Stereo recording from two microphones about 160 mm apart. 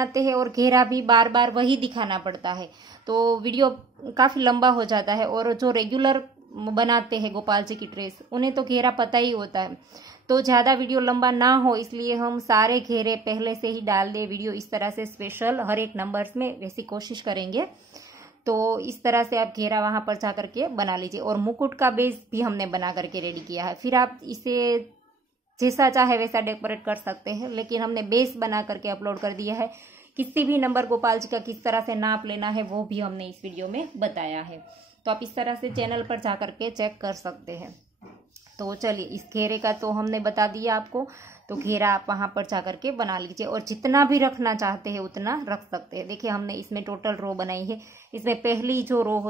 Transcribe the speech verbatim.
आते हैं और घेरा भी बार बार वही दिखाना पड़ता है, तो वीडियो काफ़ी लंबा हो जाता है। और जो रेगुलर बनाते हैं गोपाल जी की ड्रेस उन्हें तो घेरा पता ही होता है, तो ज़्यादा वीडियो लंबा ना हो इसलिए हम सारे घेरे पहले से ही डाल दे वीडियो इस तरह से स्पेशल हर एक नंबर्स में, वैसी कोशिश करेंगे। तो इस तरह से आप घेरा वहाँ पर जा करके बना लीजिए। और मुकुट का बेस भी हमने बना करके रेडी किया है, फिर आप इसे जैसा चाहे वैसा डेकोरेट कर सकते हैं, लेकिन हमने बेस बना करके अपलोड कर दिया है। किसी भी नंबर गोपाल जी का किस तरह से नाप लेना है वो भी हमने इस वीडियो में बताया है, तो आप इस तरह से चैनल पर जा करके चेक कर सकते हैं। तो चलिए, इस घेरे का तो हमने बता दिया आपको, तो घेरा आप वहाँ पर जा करके बना लीजिए और जितना भी रखना चाहते हैं उतना रख सकते हैं। देखिए हमने इसमें टोटल रो बनाई है, इसमें पहली जो रो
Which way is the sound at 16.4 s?
20° right (ahead or behind).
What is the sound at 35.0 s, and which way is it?
A woman's voice, 30° right (ahead or behind).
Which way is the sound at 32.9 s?
35° right (ahead or behind).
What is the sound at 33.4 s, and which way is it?
A woman's voice, 50° right (ahead or behind).